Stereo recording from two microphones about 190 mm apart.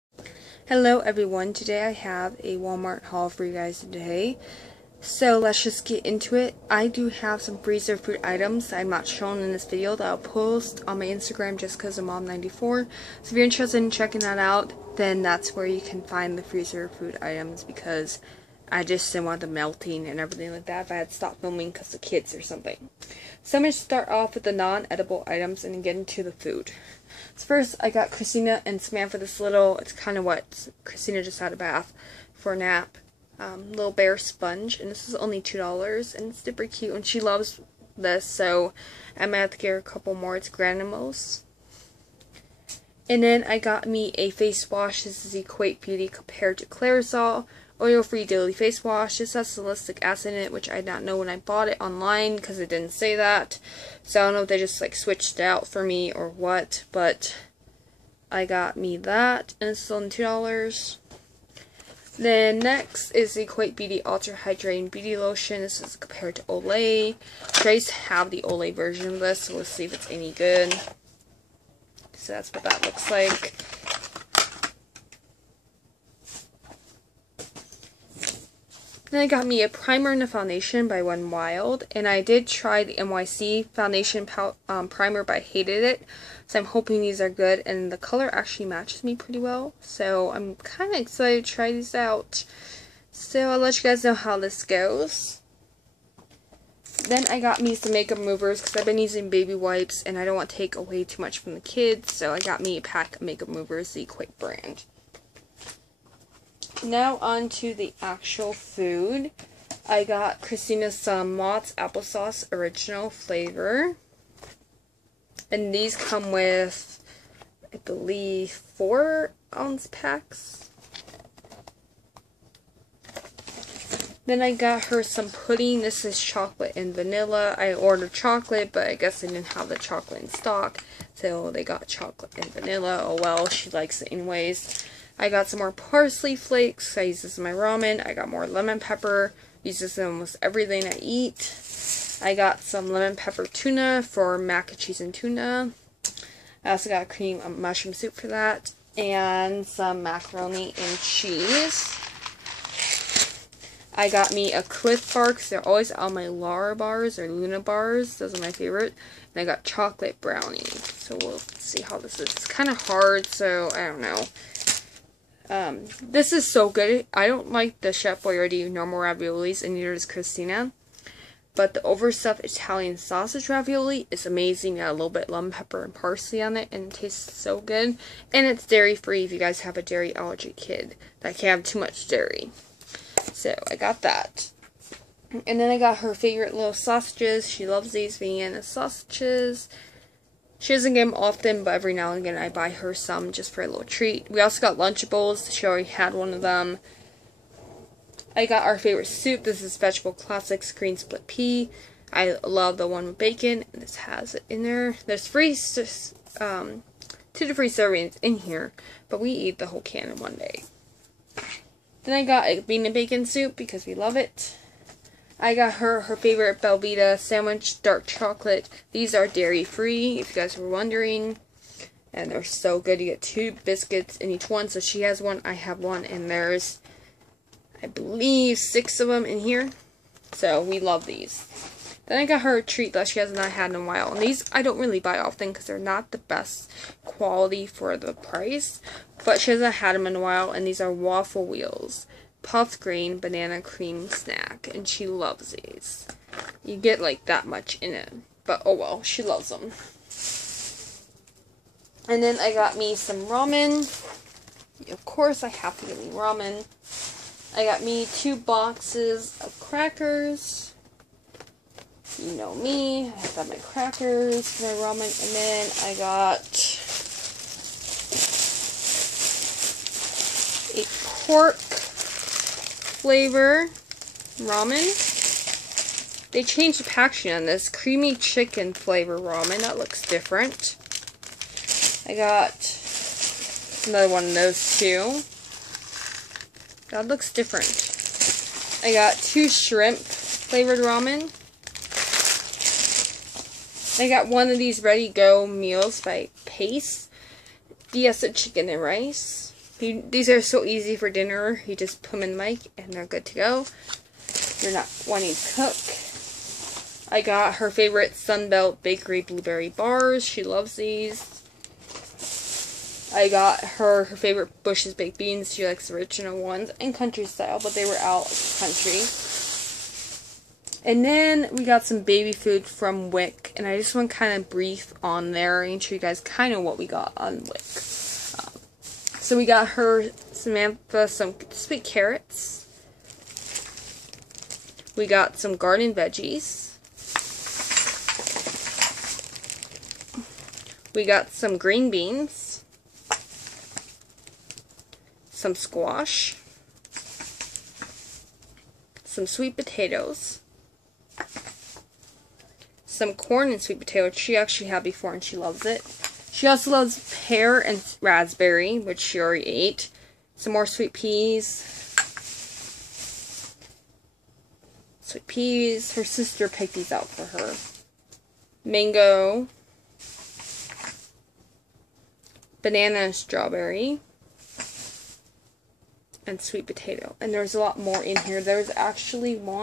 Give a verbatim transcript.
Hello everyone, today I have a Walmart haul for you guys today. So let's just get into it. I do have some freezer food items I'm not shown in this video that I'll post on my Instagram, Jessica's Mom ninety-four. So if you're interested in checking that out, then that's where you can find the freezer food items, because I just didn't want them melting and everything like that if I had stopped filming because of kids or something. So I'm going to start off with the non-edible items and get into the food. So first I got Christina and Samantha this little, it's kind of what Christina just had a bath for a nap, um, little bear sponge, and this is only two dollars and it's super cute and she loves this, so I'm going to have to get her a couple more. It's Granimals. And then I got me a face wash. This is Equate Beauty compared to Clarisol oil-free daily face wash. This has salicylic acid in it, which I did not know when I bought it online because it didn't say that. So I don't know if they just like switched it out for me or what, but I got me that and it's only two dollars. Then next is the Equate Beauty Ultra Hydrating Beauty Lotion. This is compared to Olay. Grace have the Olay version of this, so let's see if it's any good. So that's what that looks like. Then I got me a primer and a foundation by One Wild, and I did try the N Y C foundation um, primer, but I hated it, so I'm hoping these are good, and the color actually matches me pretty well, so I'm kind of excited to try these out. So I'll let you guys know how this goes. Then I got me some makeup removers because I've been using baby wipes, and I don't want to take away too much from the kids, so I got me a pack of makeup removers, the Equate brand. Now on to the actual food. I got Christina some Mott's applesauce original flavor. And these come with, I believe, four ounce packs. Then I got her some pudding. This is chocolate and vanilla. I ordered chocolate, but I guess they didn't have the chocolate in stock, so they got chocolate and vanilla. Oh well, she likes it anyways. I got some more parsley flakes. I use this in my ramen. I got more lemon pepper. Use this in almost everything I eat. I got some lemon pepper tuna for mac and cheese and tuna. I also got cream of mushroom soup for that. And some macaroni and cheese. I got me a Cliff Bar because they're always on my Lara bars or Luna bars. Those are my favorite. And I got chocolate brownie. So we'll see how this is. It's kind of hard, so I don't know. Um, this is so good. I don't like the Chef Boyardee normal raviolis, and neither does Christina. But the overstuffed Italian sausage ravioli is amazing. Got a little bit of lemon pepper and parsley on it, and it tastes so good. And it's dairy free if you guys have a dairy allergy kid that can't have too much dairy. So I got that. And then I got her favorite little sausages. She loves these Vienna sausages. She doesn't get them often, but every now and again I buy her some just for a little treat. We also got Lunchables. She already had one of them. I got our favorite soup. This is Vegetable Classics Green Split Pea. I love the one with bacon. This has it in there. There's free, um, two to three servings in here, but we eat the whole can in one day. Then I got a bean and bacon soup because we love it. I got her her favorite Belvita sandwich, dark chocolate. These are dairy free, if you guys were wondering. And they're so good. You get two biscuits in each one. So she has one, I have one, and there's, I believe, six of them in here. So we love these. Then I got her a treat that she has not had in a while. And these I don't really buy often because they're not the best quality for the price. But she hasn't had them in a while. And these are Waffle Wheels Puffed Grain Banana Cream Snack. And she loves these. You get like that much in it. But oh well, she loves them. And then I got me some ramen. Of course I have to get me ramen. I got me two boxes of crackers. You know me, I got my crackers, my ramen, and then I got a pork flavor ramen. They changed the packaging on this. Creamy chicken flavor ramen. That looks different. I got another one of those too. That looks different. I got two shrimp flavored ramen. I got one of these ready-go meals by Pace. Yes, it's chicken and rice. You, these are so easy for dinner. You just put them in the mic and they're good to go. You're not wanting to cook. I got her favorite Sunbelt Bakery blueberry bars. She loves these. I got her her favorite Bush's baked beans. She likes the original ones and country style, but they were out country. And then we got some baby food from Wick, and I just want to kind of brief on there and show you guys kind of what we got on Wick. Um, so we got her, Samantha, some sweet carrots. We got some garden veggies. We got some green beans. Some squash. Some sweet potatoes. Some corn and sweet potato, which she actually had before and she loves it. She also loves pear and raspberry, which she already ate. Some more sweet peas. Sweet peas. Her sister picked these out for her. Mango. Banana and strawberry. And sweet potato. And there's a lot more in here. There's actually one.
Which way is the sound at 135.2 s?
Centre (ahead or behind).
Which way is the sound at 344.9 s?
Centre (ahead or behind).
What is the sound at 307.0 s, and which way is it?
Speech, 10° right (ahead or behind).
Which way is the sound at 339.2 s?
45° right (ahead or behind).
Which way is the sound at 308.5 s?
Centre (ahead or behind).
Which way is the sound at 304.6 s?
10° right (ahead or behind).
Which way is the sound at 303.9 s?
25° right (ahead or behind).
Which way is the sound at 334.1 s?
45° right (ahead or behind).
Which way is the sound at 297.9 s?
5° left (ahead or behind).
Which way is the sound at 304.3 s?
50° right (ahead or behind).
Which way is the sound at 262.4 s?
5° right (ahead or behind).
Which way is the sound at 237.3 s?
Centre (ahead or behind).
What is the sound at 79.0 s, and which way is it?
Speech, centre (ahead or behind).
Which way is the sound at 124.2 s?
10° right (ahead or behind).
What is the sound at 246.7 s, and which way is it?
Speech, centre (ahead or behind).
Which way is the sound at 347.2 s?
45° right (ahead or behind).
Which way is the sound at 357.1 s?
10° right (ahead or behind).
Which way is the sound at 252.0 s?
5° right (ahead or behind).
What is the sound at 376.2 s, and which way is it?
Speech, centre (ahead or behind).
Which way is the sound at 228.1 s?
Centre (ahead or behind).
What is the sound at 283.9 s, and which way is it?
Speech, 5° right (ahead or behind).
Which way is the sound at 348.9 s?
Centre (ahead or behind).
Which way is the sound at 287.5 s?
50° right (ahead or behind).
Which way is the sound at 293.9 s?
5° right (ahead or behind).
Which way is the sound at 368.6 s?
5° right (ahead or behind).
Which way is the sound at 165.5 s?
5° right (ahead or behind).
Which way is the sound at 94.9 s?
Centre (ahead or behind).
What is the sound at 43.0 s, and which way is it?
Speech, 5° right (ahead or behind).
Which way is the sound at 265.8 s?
5° right (ahead or behind).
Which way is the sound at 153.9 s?
5° right (ahead or behind).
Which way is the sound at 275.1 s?
45° right (ahead or behind).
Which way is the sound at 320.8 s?
10° right (ahead or behind).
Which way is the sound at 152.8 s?
60° right (ahead or behind).